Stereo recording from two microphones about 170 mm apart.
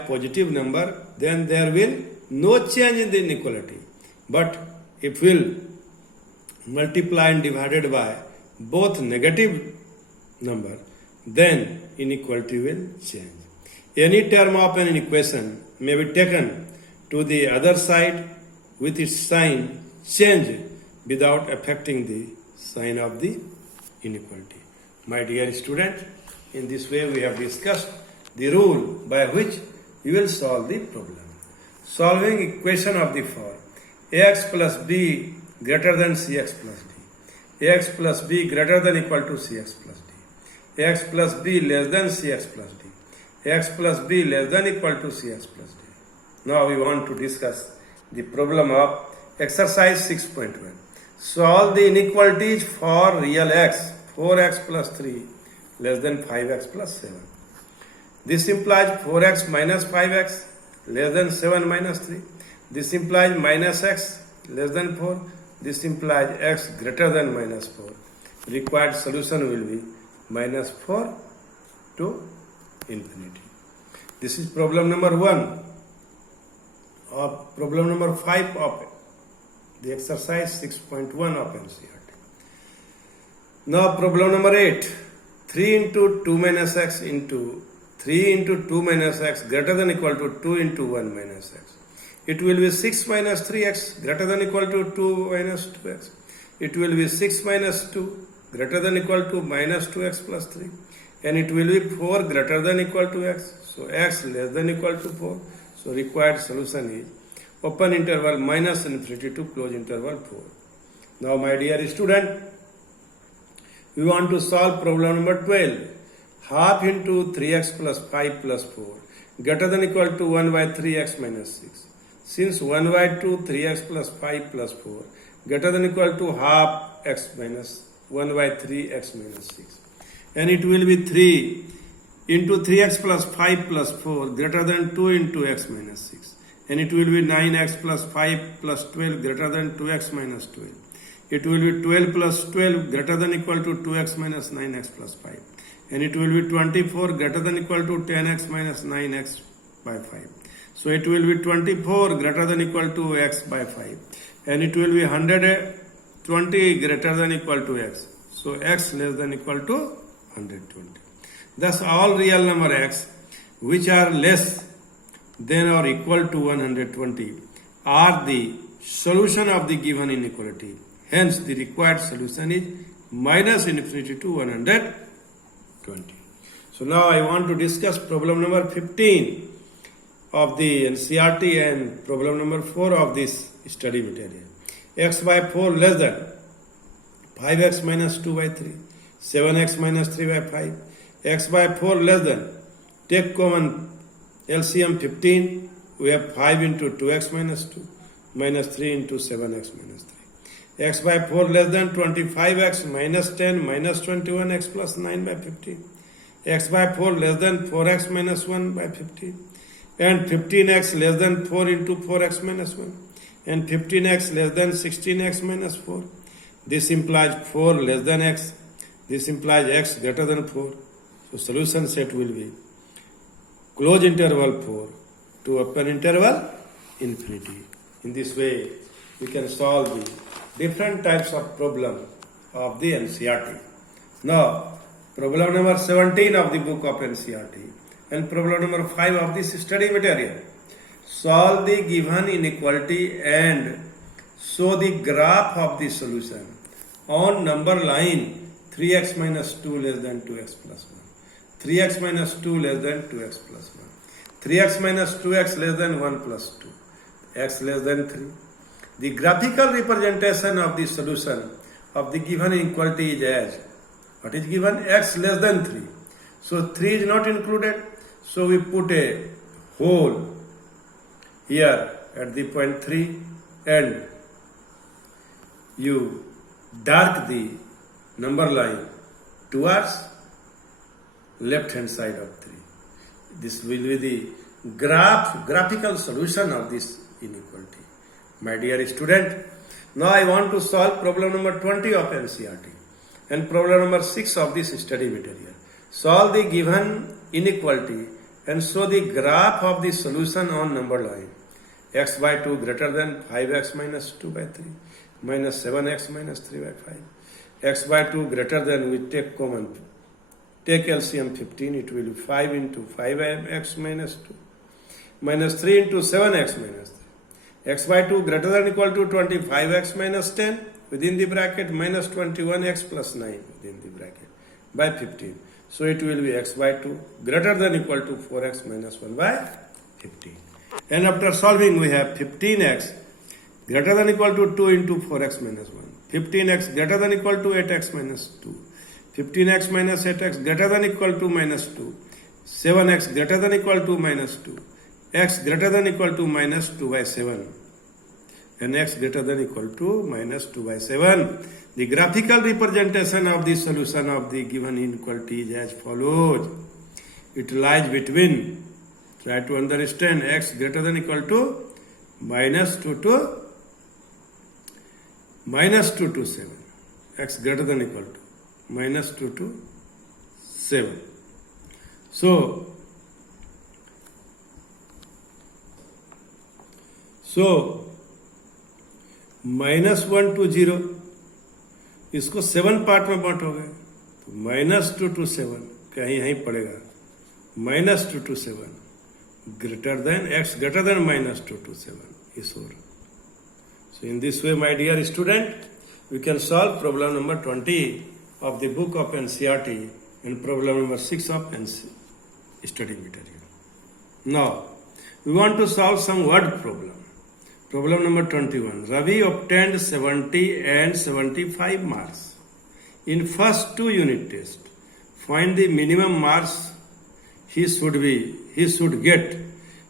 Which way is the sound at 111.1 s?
65° left (ahead or behind).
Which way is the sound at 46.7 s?
70° left (ahead or behind).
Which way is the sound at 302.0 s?
70° left (ahead or behind).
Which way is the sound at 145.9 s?
50° left (ahead or behind).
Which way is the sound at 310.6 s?
70° left (ahead or behind).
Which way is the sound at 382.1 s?
55° left (ahead or behind).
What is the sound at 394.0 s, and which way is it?
A man's voice, 50° left (ahead or behind).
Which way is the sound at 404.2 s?
70° left (ahead or behind).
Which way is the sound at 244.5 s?
70° left (ahead or behind).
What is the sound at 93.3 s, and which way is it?
A man's voice, 65° left (ahead or behind).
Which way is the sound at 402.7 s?
70° left (ahead or behind).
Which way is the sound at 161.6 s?
55° left (ahead or behind).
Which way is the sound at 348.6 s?
55° left (ahead or behind).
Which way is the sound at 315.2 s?
65° left (ahead or behind).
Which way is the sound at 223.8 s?
50° left (ahead or behind).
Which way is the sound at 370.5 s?
60° left (ahead or behind).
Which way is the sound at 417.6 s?
75° left (ahead or behind).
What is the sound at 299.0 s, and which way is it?
A man's voice, 70° left (ahead or behind).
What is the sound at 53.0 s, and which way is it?
A man's voice, 55° left (ahead or behind).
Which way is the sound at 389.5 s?
50° left (ahead or behind).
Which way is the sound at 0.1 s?
55° left (ahead or behind).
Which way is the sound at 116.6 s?
70° left (ahead or behind).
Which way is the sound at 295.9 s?
65° left (ahead or behind).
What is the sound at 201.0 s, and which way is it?
A man's voice, 45° left (ahead or behind).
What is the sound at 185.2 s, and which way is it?
A man's voice, 50° left (ahead or behind).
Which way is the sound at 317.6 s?
65° left (ahead or behind).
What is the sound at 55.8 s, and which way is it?
A man's voice, 75° left (ahead or behind).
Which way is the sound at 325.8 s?
65° left (ahead or behind).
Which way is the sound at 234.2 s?
70° left (ahead or behind).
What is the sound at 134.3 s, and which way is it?
A man's voice, 50° left (ahead or behind).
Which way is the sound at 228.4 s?
55° left (ahead or behind).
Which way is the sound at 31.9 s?
60° left (ahead or behind).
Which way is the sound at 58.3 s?
65° left (ahead or behind).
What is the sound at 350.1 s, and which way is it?
A man's voice, 55° left (ahead or behind).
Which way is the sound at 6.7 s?
55° left (ahead or behind).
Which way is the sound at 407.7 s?
70° left (ahead or behind).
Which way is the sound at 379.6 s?
55° left (ahead or behind).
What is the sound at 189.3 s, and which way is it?
A man's voice, 45° left (ahead or behind).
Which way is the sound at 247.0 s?
85° left.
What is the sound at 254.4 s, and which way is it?
A man's voice, 70° left (ahead or behind).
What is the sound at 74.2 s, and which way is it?
A man's voice, 65° left (ahead or behind).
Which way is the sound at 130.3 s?
55° left (ahead or behind).